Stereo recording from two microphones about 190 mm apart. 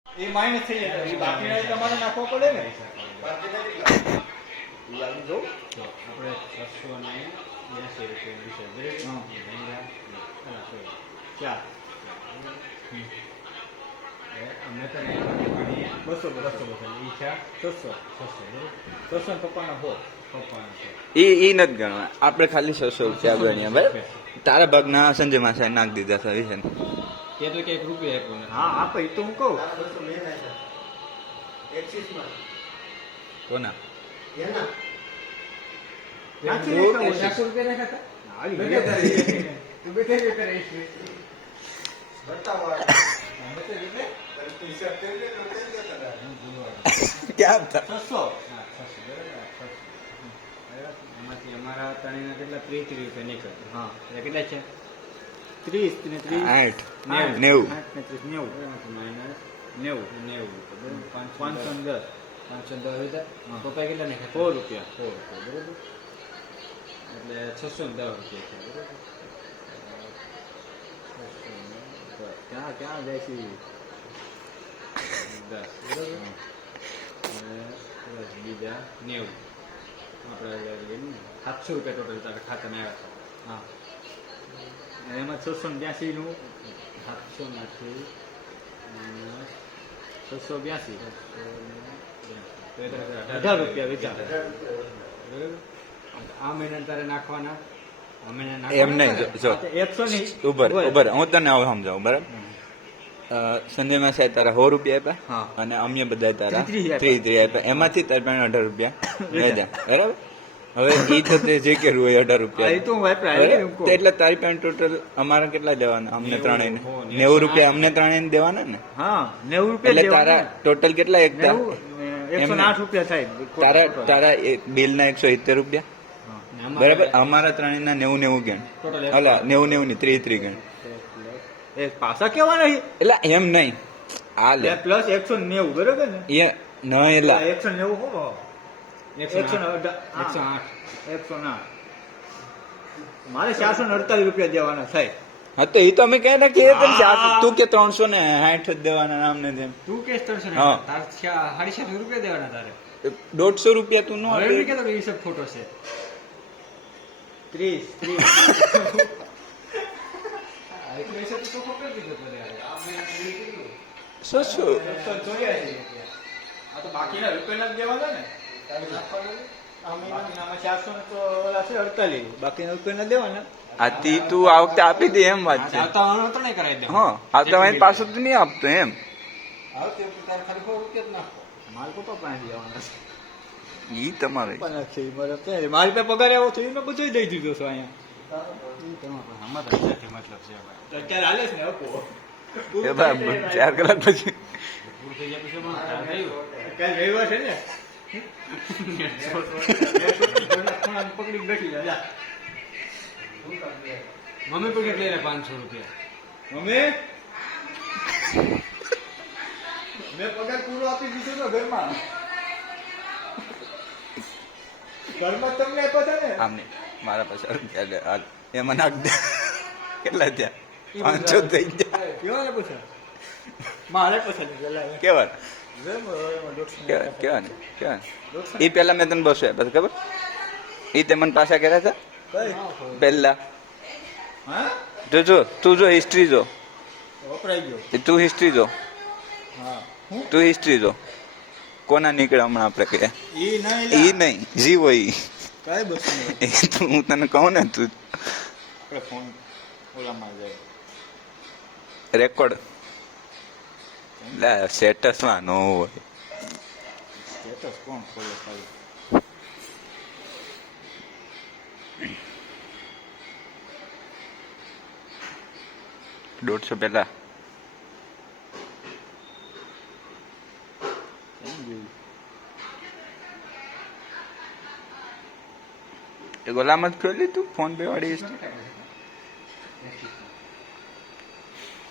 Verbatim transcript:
એ minus થઈ જાય એ બાકીના તમારે નાખવો પડે ને બાકી આવી જો આપણે છસો ને એંસી રૂપિયા વિશે દરેક ચાર અમે તો બસો બસો બસો ઈ છે છસો છસો છસો પપ્પાના હો પપ્પાના છે ઈ ઈ નથી ગણવા આપણે ખાલી છસો રૂપિયા ગણ્યા ભાઈ તારા ભાગના સંજય માસા નાખ દીધા છે વિશે એટલે કે એક રૂપિયા આપ્યો હા આપે ઈ તો હું કહું એક્સિસ માં કોના એના નાખી દેતો ચારસો રૂપિયા નાખતા હાલી તું બેઠે કે કરે છે બતાવો બતાવે એટલે હિસાબ કરી લે તો કરી દેતા હું બોલવા ક્યાં હતા છસો હા છસો બરાબર એમાંથી અમારા તણીના કેટલા ત્રીસ રૂપિયા નીકળે હા એટલે કેટલા છે ત્રીસ ને ત્રીસ આઠ નેવું આઠ ને ત્રીસ નેવું માઇનસ નેવું નેવું પાંચસો ને દસ પાંચસો ને દસ હજાર પપ્પા કેટલા ને સો રૂપિયા સો રૂપિયા બરાબર એટલે છસો ને દસ રૂપિયા છે બરાબર ક્યાં ક્યાં જાય છે દસ બરાબર અને બીજા નેવું આપણે સાતસો રૂપિયા ટોટલ તારા ખાતામાં આવ્યા હતા હા એમાં છસો ને બ્યાસી નું સાતસો માંથી છસો બ્યાસી અઢાર રૂપિયા વિચાર આ મહિના તારે નાખવાના એમ નહીં જો એકસો ની ઉભર ઉભર હું તને હવે સમજાવું બરાબર સંજયમાં સાહેબ તારા સો રૂપિયા આપ્યા અને અમે બધા તારા ત્રીસ ત્રીસ આપ્યા એમાંથી તારે પાસે અઢાર રૂપિયા વેચા બરાબર હવે ઈ થતે જે કે રૂ અઢાર રૂપિયા એટલે તારી પાસે ટોટલ અમારે કેટલા દેવાના અમને ત્રણેય નેવું રૂપિયા અમને ત્રણેય દેવાના ને હા નેવું રૂપિયા એટલે તારા ટોટલ કેટલા એક એકસો આઠ રૂપિયા થાય તારા તારા બિલ ના એકસો સિત્તેર રૂપિયા બરાબર અમારા ત્રણેય ના નેવું નેવું ગણ અલા નેવું નેવું ની ત્રીસ ત્રીસ ગણ પાછા કેવા નહીં એટલે એમ નહીં આ લે પ્લસ એકસો નેવું બરાબર ને એ ન એટલે એકસો નેવું હો એકસો આઠ એકસો આઠ મારે ચારસો ને અડતાલીસ રૂપિયા દેવાના થાય હા તો એ તો અમે કહે કે તું કે ત્રણસો ને સાઠ જ દેવાના નામ ને તેમ તું કે ત્રણસો ને સાડી સાતસો રૂપિયા દેવાના તારે દોઢસો રૂપિયા તું નો હિસાબ ખોટો છે ત્રીસ ત્રીસ શું શું બાકીના રૂપિયા દેવાના ને ચારસો ને તો અડતાલીસ બાકીના રૂપિયા દેવાના આથી તું આ વખતે આપી દે એમ વાત છે હા આવતા પાછું તો નહીં આપતો એમ ઈ તમારે મારી પાસે પગાર આવો છે મેં બધું દઈ દીધો છો અહીંયા ચાર કલાક પછી રવિવાર છે ને પકડી બેઠી જાય મમ્મી પકડી લઈ લે પાંચસો રૂપિયા મમ્મી મેં પગાર પૂરો આપી દીધો તો ઘરમાં ઘરમાં તમને આપ્યો છે ને આમને મારા પાસે રૂપિયા એમાં નાખ દે કેટલા થયા પાંચસો થઈ ગયા કેવા ને પૂછા મારે પસંદ કેવા કેવા ને કેવા એ પેલા મેં તને બસો આપ્યા ખબર એ તે મને પાછા કર્યા હતા પહેલા જો જો તું જો હિસ્ટ્રી જો તું હિસ્ટ્રી જો તું હિસ્ટ્રી જો કોના નીકળે હમણાં આપણે કહીએ ઈ નહીં જીવો ઈ હું તને કહું ને તું રેકોર્ડ સ્ટેટસ માં નો હોય સ્ટેટસ કોણ ખોલે ખાલી દોઢસો પેલા એ ગોલામ જ ખોલી તું ફોન પે વાળી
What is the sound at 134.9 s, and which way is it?
A man's voice, centre (ahead or behind).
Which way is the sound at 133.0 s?
30° right (ahead or behind).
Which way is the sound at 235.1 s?
65° left (ahead or behind).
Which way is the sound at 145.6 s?
25° right (ahead or behind).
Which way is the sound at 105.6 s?
35° right (ahead or behind).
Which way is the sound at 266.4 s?
5° right (ahead or behind).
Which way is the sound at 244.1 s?
60° left (ahead or behind).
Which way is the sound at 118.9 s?
5° right (ahead or behind).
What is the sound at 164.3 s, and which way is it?
Speech, 40° left (ahead or behind).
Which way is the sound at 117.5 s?
40° right (ahead or behind).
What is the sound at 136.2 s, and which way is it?
A man's voice, 40° right (ahead or behind).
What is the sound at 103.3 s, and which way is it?
A man's voice, 45° right (ahead or behind).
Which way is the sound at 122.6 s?
Centre (ahead or behind).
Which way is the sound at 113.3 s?
40° right (ahead or behind).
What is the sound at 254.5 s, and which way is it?
Speech, 65° left (ahead or behind).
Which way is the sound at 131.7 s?
5° right (ahead or behind).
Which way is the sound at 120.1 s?
40° right (ahead or behind).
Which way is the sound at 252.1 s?
65° left (ahead or behind).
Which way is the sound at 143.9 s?
15° right (ahead or behind).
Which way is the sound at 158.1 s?
30° right (ahead or behind).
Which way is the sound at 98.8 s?
30° right (ahead or behind).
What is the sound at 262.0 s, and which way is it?
Vehicle, 10° right (ahead or behind).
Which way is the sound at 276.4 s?
5° right (ahead or behind).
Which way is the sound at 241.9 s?
65° left (ahead or behind).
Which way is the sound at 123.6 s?
40° right (ahead or behind).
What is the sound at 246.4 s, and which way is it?
Speech, 60° left (ahead or behind).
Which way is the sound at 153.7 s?
35° right (ahead or behind).